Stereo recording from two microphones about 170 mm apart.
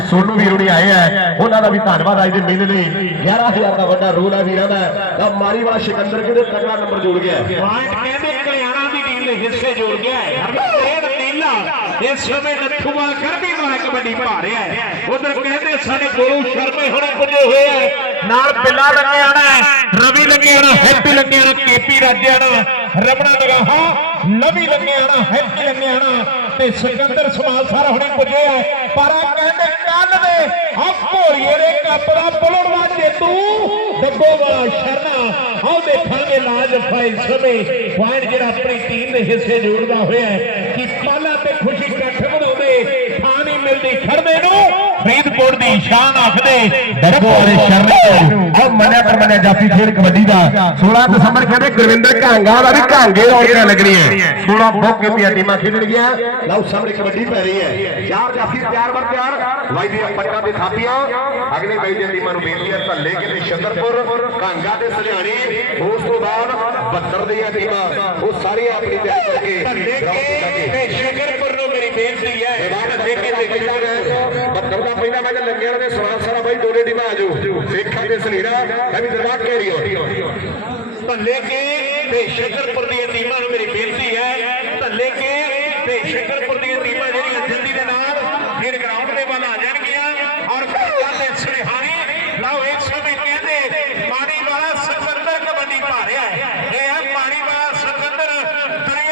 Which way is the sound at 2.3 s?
45° left (ahead or behind).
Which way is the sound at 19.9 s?
25° right (ahead or behind).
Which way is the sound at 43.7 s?
45° right (ahead or behind).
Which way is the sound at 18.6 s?
5° left (ahead or behind).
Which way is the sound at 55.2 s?
20° left (ahead or behind).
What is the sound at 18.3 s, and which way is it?
A man's voice, 25° left (ahead or behind).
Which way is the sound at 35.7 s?
45° right (ahead or behind).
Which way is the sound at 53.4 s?
10° right (ahead or behind).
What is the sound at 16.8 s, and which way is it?
A man's voice, 55° left (ahead or behind).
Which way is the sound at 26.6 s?
45° right (ahead or behind).